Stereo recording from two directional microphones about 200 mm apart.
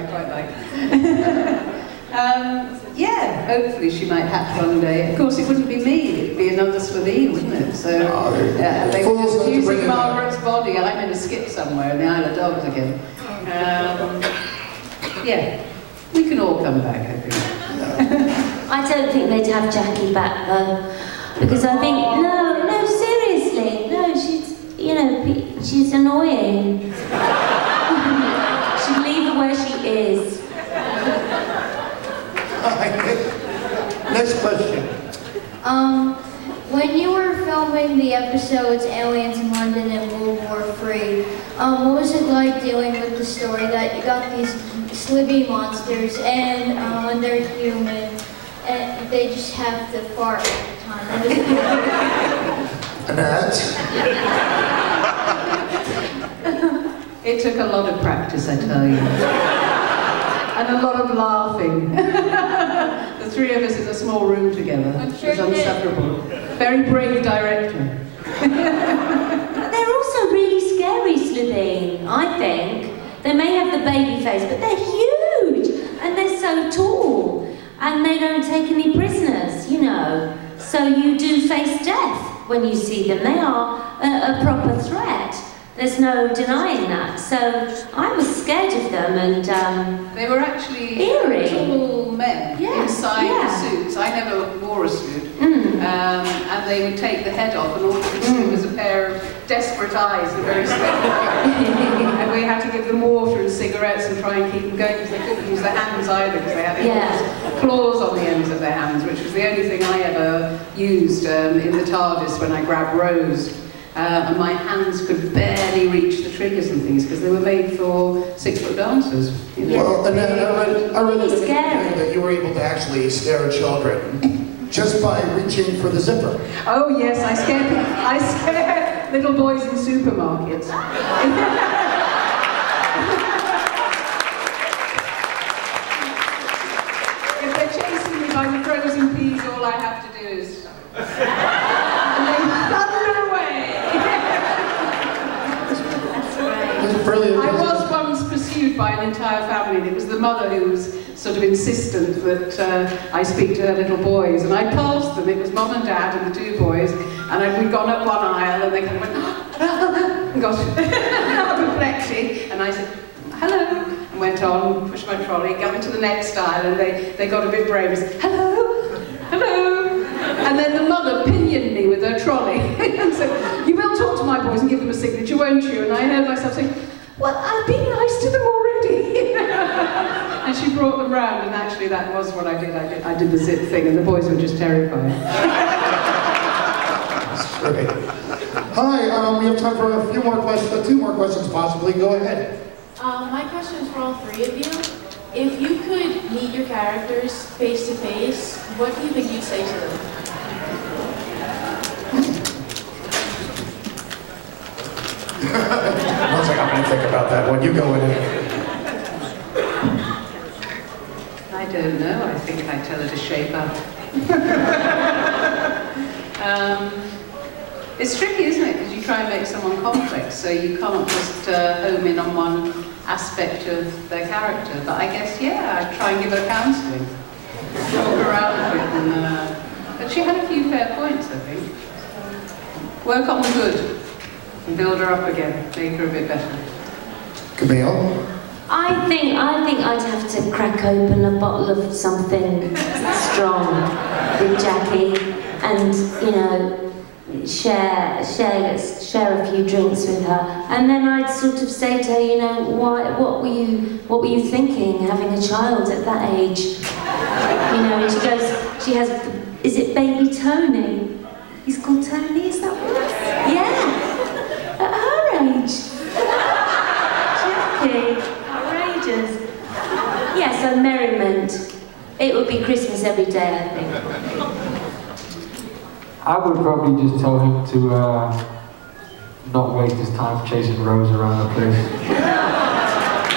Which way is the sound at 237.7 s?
20° right (ahead or behind).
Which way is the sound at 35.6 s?
20° right (ahead or behind).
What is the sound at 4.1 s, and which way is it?
A man's voice, 20° right (ahead or behind).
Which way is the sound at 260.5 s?
20° right (ahead or behind).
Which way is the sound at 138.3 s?
15° right (ahead or behind).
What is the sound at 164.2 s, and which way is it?
Speech, 20° right (ahead or behind).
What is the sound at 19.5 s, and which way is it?
A man's voice, 20° right (ahead or behind).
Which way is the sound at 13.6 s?
20° right (ahead or behind).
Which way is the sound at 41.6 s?
25° right (ahead or behind).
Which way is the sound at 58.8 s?
20° right (ahead or behind).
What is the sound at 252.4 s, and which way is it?
A woman's voice, 20° right (ahead or behind).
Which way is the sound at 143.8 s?
15° right (ahead or behind).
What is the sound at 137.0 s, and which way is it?
Applause, 15° right (ahead or behind).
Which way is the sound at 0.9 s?
20° right (ahead or behind).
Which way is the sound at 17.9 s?
20° right (ahead or behind).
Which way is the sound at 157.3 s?
20° right (ahead or behind).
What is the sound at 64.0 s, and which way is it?
Speech, 30° right (ahead or behind).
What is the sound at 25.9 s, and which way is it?
A woman's voice, 20° right (ahead or behind).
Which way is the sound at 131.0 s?
15° right (ahead or behind).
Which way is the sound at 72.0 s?
20° right (ahead or behind).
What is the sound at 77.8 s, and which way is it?
A woman's voice, 15° right (ahead or behind).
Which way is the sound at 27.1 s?
15° right (ahead or behind).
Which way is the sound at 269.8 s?
20° right (ahead or behind).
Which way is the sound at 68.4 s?
15° right (ahead or behind).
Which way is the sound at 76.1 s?
15° right (ahead or behind).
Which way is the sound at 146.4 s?
20° right (ahead or behind).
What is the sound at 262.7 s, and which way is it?
Chatter, 25° right (ahead or behind).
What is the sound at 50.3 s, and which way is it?
Speech, 20° right (ahead or behind).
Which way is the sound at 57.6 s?
25° right (ahead or behind).